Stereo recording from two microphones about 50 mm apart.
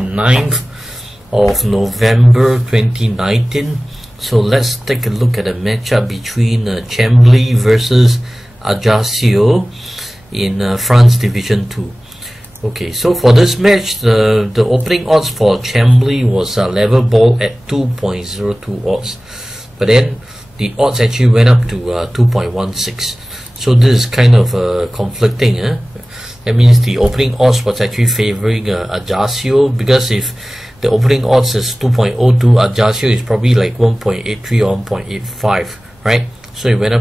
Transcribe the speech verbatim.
ninth of November twenty nineteen. So let's take a look at a matchup between uh, Chambly versus Ajaccio in uh, France Division two. Okay, so for this match, the, the opening odds for Chambly was a uh, level ball at two point zero two odds, but then the odds actually went up to uh, two point one six. So this is kind of uh, conflicting. Eh? That means the opening odds was actually favoring uh, Ajaccio, because if the opening odds is two point zero two, Ajaccio is probably like one point eight three or one point eight five, right? So it went up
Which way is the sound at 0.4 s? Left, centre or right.
Centre.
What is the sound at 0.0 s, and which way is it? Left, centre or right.
Music, right.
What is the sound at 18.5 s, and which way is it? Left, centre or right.
Speech, centre.